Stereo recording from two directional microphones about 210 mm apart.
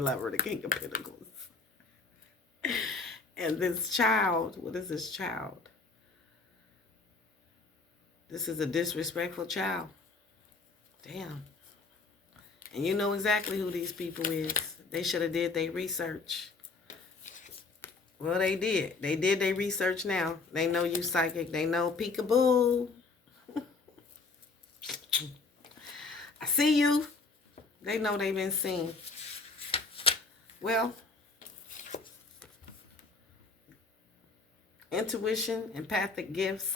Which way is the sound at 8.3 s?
Centre (ahead or behind).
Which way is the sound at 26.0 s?
Centre (ahead or behind).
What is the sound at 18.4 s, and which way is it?
Speech, 5° left (ahead or behind).